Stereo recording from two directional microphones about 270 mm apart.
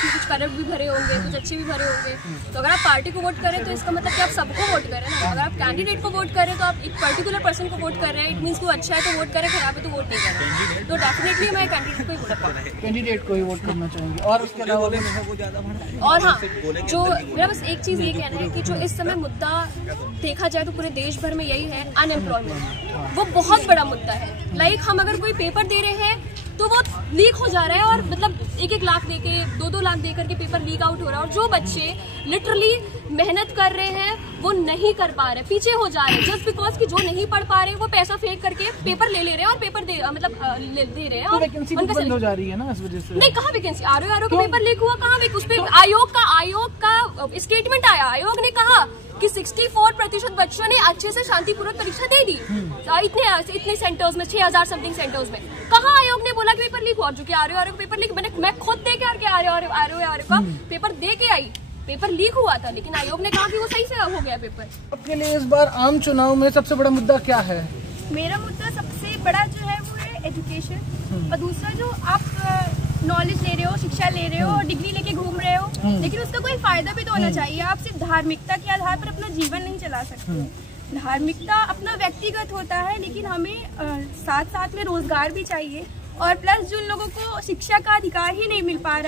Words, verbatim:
कुछ करप्ट भी भरे होंगे, कुछ अच्छे भी भरे होंगे। तो अगर आप पार्टी को वोट करें तो इसका मतलब कि आप सबको वोट करें ना। अगर आप कैंडिडेट को वोट करें तो आप एक पर्टिकुलर पर्सन को वोट कर रहे हैं, इट मीन्स वो अच्छा है तो वोट करें, खराब है तो वोट नहीं करें। तो डेफिनेटली मैं कैंडिडेट को ही वोट करूँगी, कैंडिडेट को ही वोट करना चाहूँगी। और उसके अलावा और हाँ, जो मेरा बस एक चीज़ ये कहना है कि जो इस समय मुद्दा देखा जाए तो पूरे देश भर में यही है, अनएम्प्लॉयमेंट। वो बहुत बड़ा मुद्दा है। लाइक हम अगर कोई पेपर दे रहे हैं तो वो लीक हो जा रहा है, और मतलब एक एक लाख देके दो दो लाख देकर के पेपर लीक आउट हो रहा है। और जो बच्चे लिटरली मेहनत कर रहे हैं वो नहीं कर पा रहे, पीछे हो जा रहे हैं, जस्ट बिकॉज कि जो नहीं पढ़ पा रहे वो पैसा फेंक करके पेपर ले ले रहे हैं और पेपर दे मतलब ले, दे रहे हैं। तो वैकेंसी बंद हो जा रही है ना इस वजह से। नहीं, कहाँ vacancy, R O R O का पेपर लीक हुआ, कहाँ उस पर आयोग का आयोग का स्टेटमेंट आया। आयोग ने कहा कि चौंसठ प्रतिशत बच्चों ने अच्छे से शांतिपूर्वक परीक्षा दे दी इतने इतने सेंटर्स में, छह हजार समथिंग सेंटर्स में। कहाँ आयोग ने बोला कि पेपर लीक हुआ? जो कि आर ओ आर ओ का पेपर लीक, मैंने मैं खुद दे के आर ओ आर ओ का पेपर दे के आई, पेपर लीक हुआ था, लेकिन आयोग ने कहा कि वो सही से हो गया पेपर। आपके लिए इस बार आम चुनाव में सबसे बड़ा मुद्दा क्या है? मेरा मुद्दा सबसे बड़ा जो है वो है एजुकेशन, और दूसरा जो आप नॉलेज ले रहे हो, शिक्षा ले रहे हो, डिग्री लेके घूम रहे हो, लेकिन उसका कोई फायदा भी तो होना चाहिए। आप सिर्फ धार्मिकता के आधार पर अपना जीवन नहीं चला सकते। धार्मिकता अपना व्यक्तिगत होता है, लेकिन हमें साथ साथ में रोजगार भी चाहिए। और प्लस जिन लोगों को शिक्षा का अधिकार ही नहीं मिल पा रहा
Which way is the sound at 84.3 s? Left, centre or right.
Centre.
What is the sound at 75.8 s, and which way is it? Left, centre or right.
Speech, centre.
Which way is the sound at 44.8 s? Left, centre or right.
Centre.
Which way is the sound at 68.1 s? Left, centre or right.
Centre.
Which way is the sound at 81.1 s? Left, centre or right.
Centre.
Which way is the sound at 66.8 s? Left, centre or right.
Centre.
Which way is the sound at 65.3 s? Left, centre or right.
Centre.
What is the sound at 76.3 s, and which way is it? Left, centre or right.
Speech, centre.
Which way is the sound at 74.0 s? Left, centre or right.
Centre.